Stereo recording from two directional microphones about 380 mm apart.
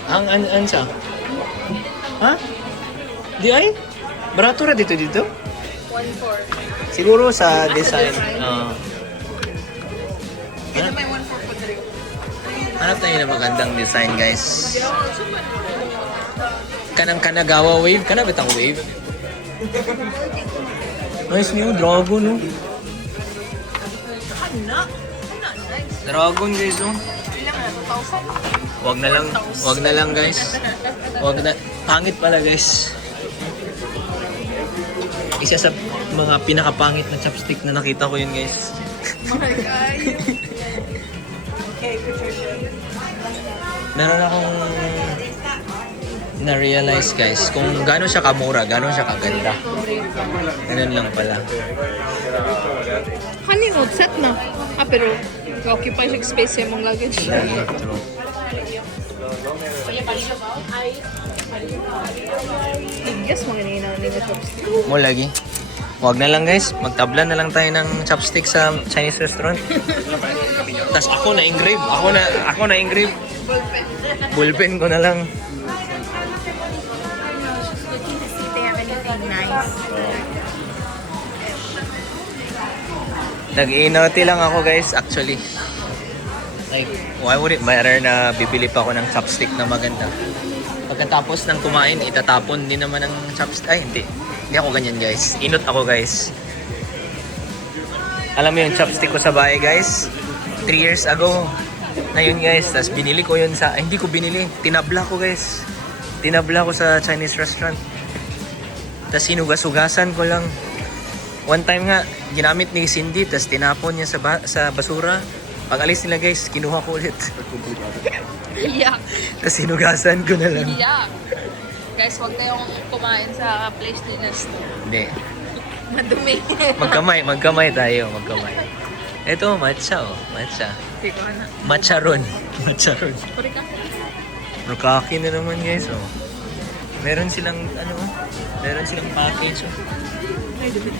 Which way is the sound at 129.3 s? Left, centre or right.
Centre.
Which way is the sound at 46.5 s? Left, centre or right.
Centre.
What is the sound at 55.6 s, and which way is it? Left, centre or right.
Speech, right.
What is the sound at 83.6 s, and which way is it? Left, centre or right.
Speech, centre.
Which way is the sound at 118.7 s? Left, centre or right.
Centre.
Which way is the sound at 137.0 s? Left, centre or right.
Centre.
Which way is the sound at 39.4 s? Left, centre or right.
Left.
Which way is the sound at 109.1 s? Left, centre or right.
Centre.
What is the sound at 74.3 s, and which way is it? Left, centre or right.
A man's voice, centre.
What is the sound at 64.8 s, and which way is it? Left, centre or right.
Speech, centre.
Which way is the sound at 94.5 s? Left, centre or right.
Centre.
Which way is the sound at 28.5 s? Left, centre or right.
Centre.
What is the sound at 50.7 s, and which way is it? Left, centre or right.
Speech, centre.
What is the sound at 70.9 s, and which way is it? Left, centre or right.
Speech, centre.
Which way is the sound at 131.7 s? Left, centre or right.
Centre.